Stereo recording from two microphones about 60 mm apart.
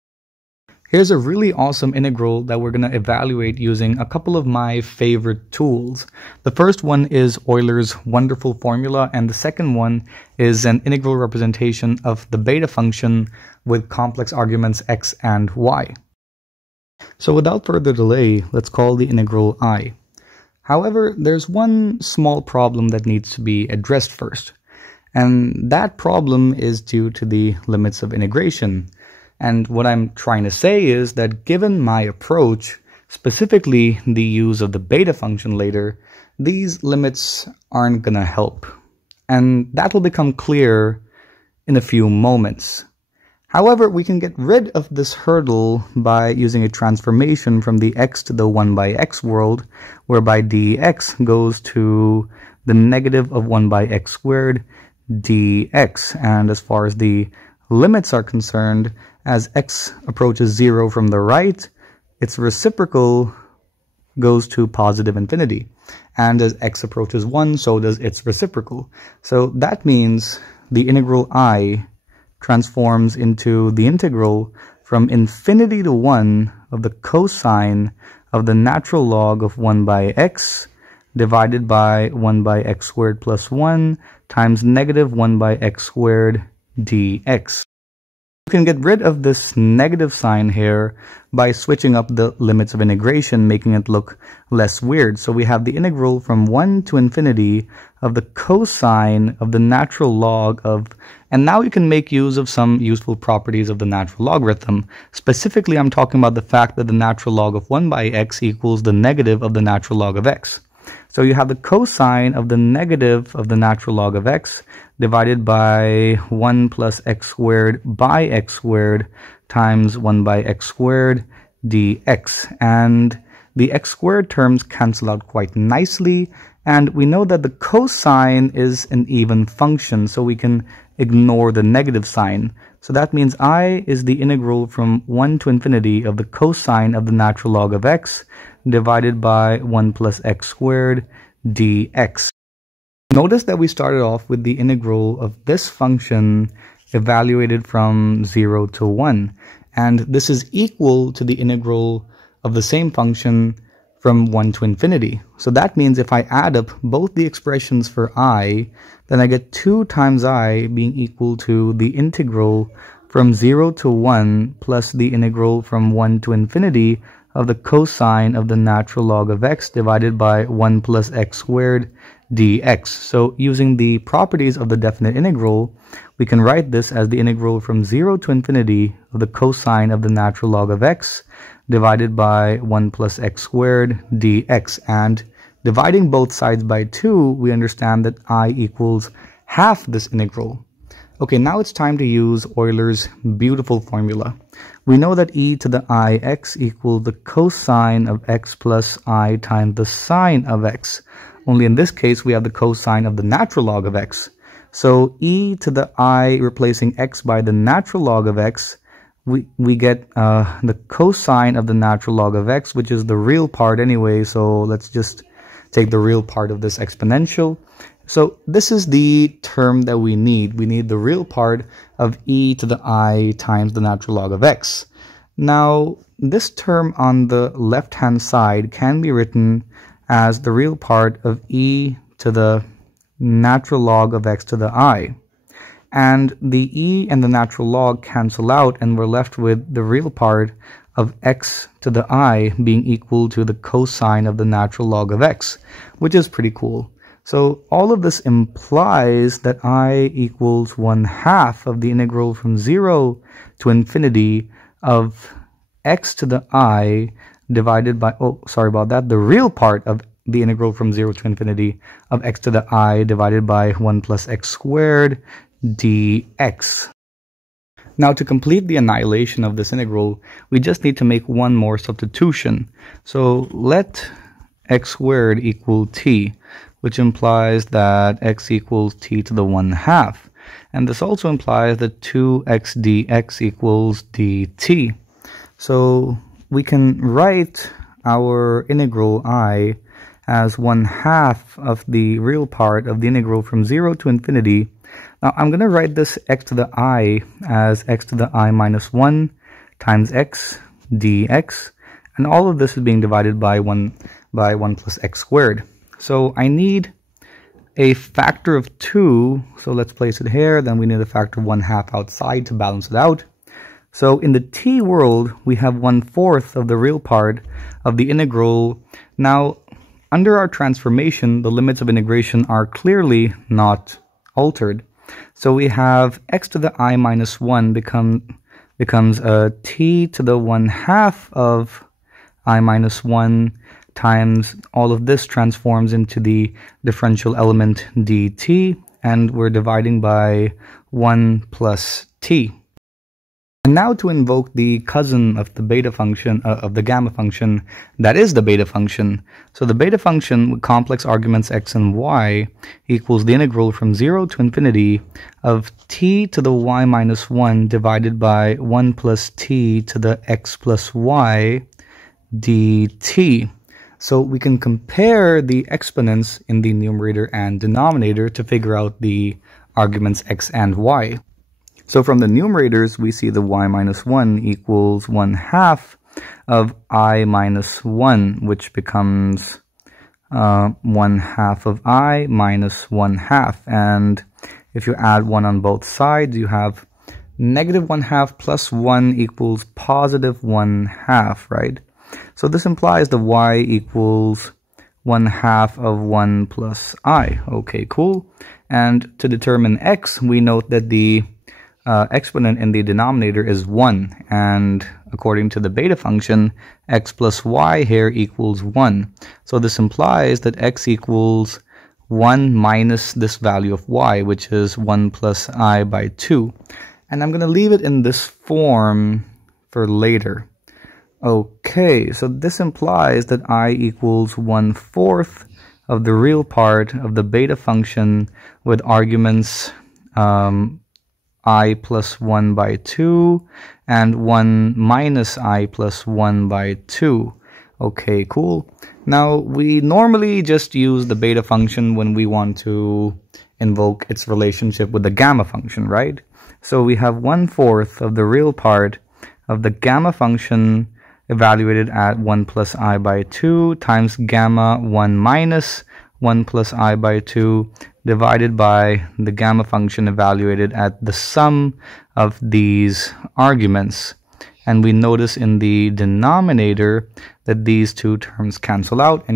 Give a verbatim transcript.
Here's a really awesome integral that we're going to evaluate using a couple of my favorite tools. The first one is Euler's wonderful formula, and the second one is an integral representation of the beta function with complex arguments x and y. So without further delay, let's call the integral I. However, there's one small problem that needs to be addressed first, and that problem is due to the limits of integration. And what I'm trying to say is that given my approach, specifically the use of the beta function later, these limits aren't going to help. And that will become clear in a few moments. However, we can get rid of this hurdle by using a transformation from the x to the one by x world, whereby dx goes to the negative of one by x squared dx. And as far as the limits are concerned, as x approaches zero from the right, its reciprocal goes to positive infinity. And as x approaches one, so does its reciprocal. So that means the integral I transforms into the integral from infinity to one of the cosine of the natural log of one by x divided by one by x squared plus one times negative one by x squared dx. You can get rid of this negative sign here by switching up the limits of integration, making it look less weird. So we have the integral from one to infinity of the cosine of the natural log of, and now you can make use of some useful properties of the natural logarithm. Specifically, I'm talking about the fact that the natural log of one by x equals the negative of the natural log of x. So you have the cosine of the negative of the natural log of x divided by one plus x squared by x squared times one by x squared dx. And the x squared terms cancel out quite nicely. And we know that the cosine is an even function, so we can ignore the negative sign. So that means I is the integral from one to infinity of the cosine of the natural log of x divided by one plus x squared dx. Notice that we started off with the integral of this function evaluated from zero to one. And this is equal to the integral of the same function from one to infinity. So that means if I add up both the expressions for I, then I get two times I being equal to the integral from zero to one plus the integral from one to infinity of the cosine of the natural log of x divided by one plus x squared dx. So using the properties of the definite integral, we can write this as the integral from zero to infinity of the cosine of the natural log of x divided by one plus x squared dx. And dividing both sides by two, we understand that I equals half this integral. Okay, now it's time to use Euler's beautiful formula. We know that e to the ix equals the cosine of x plus I times the sine of x. Only in this case, we have the cosine of the natural log of x. So e to the I replacing x by the natural log of x, we, we get uh, the cosine of the natural log of x, which is the real part anyway. So let's just take the real part of this exponential. So this is the term that we need. We need the real part of e to the I times the natural log of x. Now, this term on the left-hand side can be written as the real part of e to the natural log of x to the I. And the e and the natural log cancel out, and we're left with the real part of x to the I being equal to the cosine of the natural log of x, which is pretty cool. So all of this implies that I equals one half of the integral from zero to infinity of x to the I divided by, oh, sorry about that, the real part of the integral from zero to infinity of x to the I divided by one plus x squared dx. Now, to complete the annihilation of this integral, we just need to make one more substitution. So let x squared equal t, which implies that x equals t to the one half. And this also implies that two x dx equals dt. So we can write our integral I as one half of the real part of the integral from zero to infinity. Now I'm going to write this x to the I as x to the I minus one times x dx, and all of this is being divided by one by one plus x squared. So I need a factor of two, so let's place it here. Then we need a factor of one half outside to balance it out. So in the t world, we have one fourth of the real part of the integral. Now, under our transformation, the limits of integration are clearly not altered. So we have x to the I minus one become, becomes a t to the one half of I minus one times all of this transforms into the differential element dt, and we're dividing by one plus t. And now to invoke the cousin of the beta function, uh, of the gamma function, that is the beta function. So the beta function with complex arguments x and y equals the integral from zero to infinity of t to the y minus one divided by one plus t to the x plus y dt. So we can compare the exponents in the numerator and denominator to figure out the arguments x and y. So from the numerators, we see the y minus one equals one half of I minus one, which becomes uh, one half of I minus one half. And if you add one on both sides, you have negative one half plus one equals positive one half, right? So this implies the y equals one half of one plus I. Okay, cool. And to determine x, we note that the uh, exponent in the denominator is one. And according to the beta function, x plus y here equals one. So this implies that x equals one minus this value of y, which is one plus I by two. And I'm going to leave it in this form for later. Okay, so this implies that I equals one fourth of the real part of the beta function with arguments um, I plus one by two and one minus I plus one by two. Okay, cool. Now, we normally just use the beta function when we want to invoke its relationship with the gamma function, right? So we have one fourth of the real part of the gamma function evaluated at one plus I by two times gamma one minus one plus I by two divided by the gamma function evaluated at the sum of these arguments. And we notice in the denominator that these two terms cancel out, and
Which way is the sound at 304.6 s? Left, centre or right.
Left.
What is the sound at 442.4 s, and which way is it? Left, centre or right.
Speech, left.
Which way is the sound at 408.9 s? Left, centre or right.
Centre.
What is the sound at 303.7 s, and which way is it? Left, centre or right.
Speech, left.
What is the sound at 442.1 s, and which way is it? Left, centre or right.
Speech, left.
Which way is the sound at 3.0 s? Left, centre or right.
Left.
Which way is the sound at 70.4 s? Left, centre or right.
Left.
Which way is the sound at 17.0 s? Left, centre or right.
Left.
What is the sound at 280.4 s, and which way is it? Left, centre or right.
Speech, centre.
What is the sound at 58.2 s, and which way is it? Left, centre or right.
Speech, left.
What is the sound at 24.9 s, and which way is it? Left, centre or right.
Speech, left.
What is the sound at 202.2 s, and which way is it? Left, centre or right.
Speech, left.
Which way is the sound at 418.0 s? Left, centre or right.
Left.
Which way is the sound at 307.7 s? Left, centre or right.
Centre.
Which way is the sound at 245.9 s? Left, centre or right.
Left.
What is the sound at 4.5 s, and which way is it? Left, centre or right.
Speech, left.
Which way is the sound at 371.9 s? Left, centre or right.
Left.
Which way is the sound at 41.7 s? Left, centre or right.
Left.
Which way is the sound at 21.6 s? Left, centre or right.
Left.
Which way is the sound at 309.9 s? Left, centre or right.
Left.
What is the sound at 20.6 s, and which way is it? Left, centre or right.
Speech, left.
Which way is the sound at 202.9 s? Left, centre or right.
Left.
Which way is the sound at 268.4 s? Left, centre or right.
Left.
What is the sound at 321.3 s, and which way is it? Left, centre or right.
Speech, left.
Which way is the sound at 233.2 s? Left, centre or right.
Left.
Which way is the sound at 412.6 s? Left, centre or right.
Centre.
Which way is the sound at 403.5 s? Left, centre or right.
Left.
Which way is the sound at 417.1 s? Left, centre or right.
Left.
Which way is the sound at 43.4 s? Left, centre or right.
Left.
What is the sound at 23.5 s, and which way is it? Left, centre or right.
Speech, left.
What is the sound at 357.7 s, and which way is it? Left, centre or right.
Speech, centre.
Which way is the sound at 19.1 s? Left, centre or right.
Left.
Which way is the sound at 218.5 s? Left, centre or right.
Left.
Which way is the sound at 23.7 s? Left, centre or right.
Left.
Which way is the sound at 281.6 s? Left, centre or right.
Centre.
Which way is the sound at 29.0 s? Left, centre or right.
Left.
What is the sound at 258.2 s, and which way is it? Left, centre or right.
Speech, left.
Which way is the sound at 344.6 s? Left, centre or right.
Left.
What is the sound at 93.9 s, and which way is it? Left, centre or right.
Speech, left.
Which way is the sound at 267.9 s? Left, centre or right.
Left.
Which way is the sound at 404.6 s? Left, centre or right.
Left.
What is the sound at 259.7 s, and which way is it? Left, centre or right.
Speech, left.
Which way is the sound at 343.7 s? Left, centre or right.
Left.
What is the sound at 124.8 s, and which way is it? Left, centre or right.
Speech, left.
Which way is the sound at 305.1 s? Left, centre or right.
Left.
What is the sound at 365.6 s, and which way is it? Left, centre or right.
Speech, left.